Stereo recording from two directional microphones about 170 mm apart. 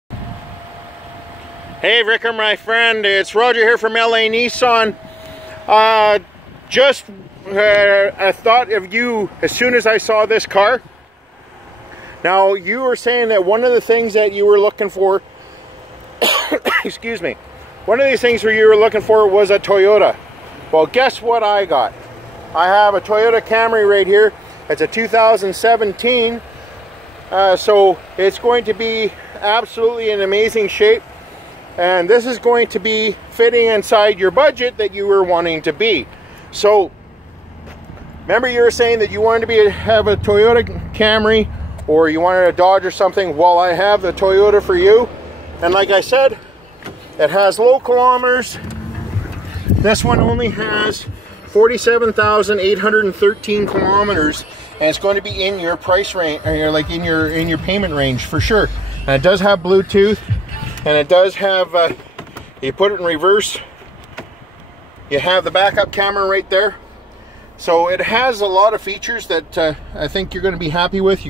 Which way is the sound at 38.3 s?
10° right (ahead or behind).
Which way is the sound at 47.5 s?
25° right (ahead or behind).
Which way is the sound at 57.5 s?
40° right (ahead or behind).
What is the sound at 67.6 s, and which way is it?
Speech, 15° right (ahead or behind).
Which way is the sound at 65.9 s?
25° right (ahead or behind).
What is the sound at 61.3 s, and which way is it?
Speech, 5° left (ahead or behind).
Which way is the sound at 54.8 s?
30° right (ahead or behind).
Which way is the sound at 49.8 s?
20° right (ahead or behind).